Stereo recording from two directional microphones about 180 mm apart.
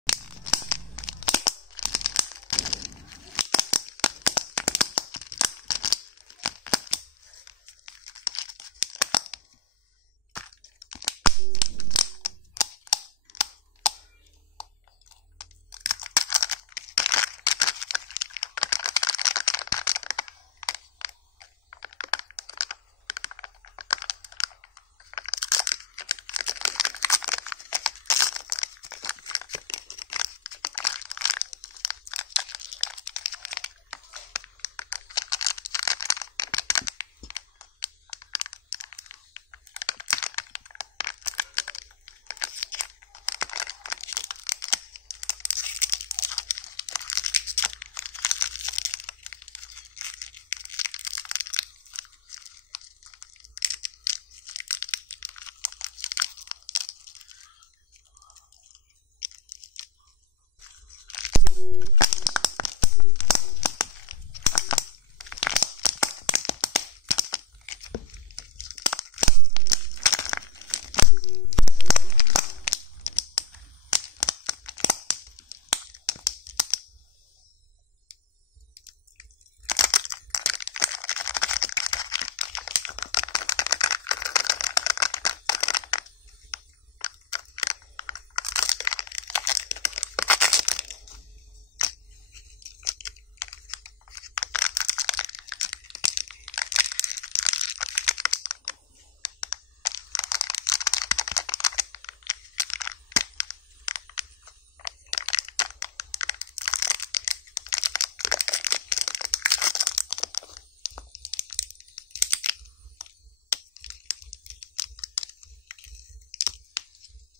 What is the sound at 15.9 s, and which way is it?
Computer keyboard, 15° left (ahead or behind).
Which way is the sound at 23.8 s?
25° left (ahead or behind).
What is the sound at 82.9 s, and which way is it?
Rattle, 35° left (ahead or behind).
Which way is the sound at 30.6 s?
10° left (ahead or behind).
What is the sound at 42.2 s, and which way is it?
Tearing, 15° left (ahead or behind).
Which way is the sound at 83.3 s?
20° left (ahead or behind).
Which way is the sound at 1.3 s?
25° left (ahead or behind).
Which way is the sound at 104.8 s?
25° left (ahead or behind).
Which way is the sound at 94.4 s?
10° left (ahead or behind).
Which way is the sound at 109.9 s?
30° left (ahead or behind).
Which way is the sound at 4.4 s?
30° left (ahead or behind).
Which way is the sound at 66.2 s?
30° left (ahead or behind).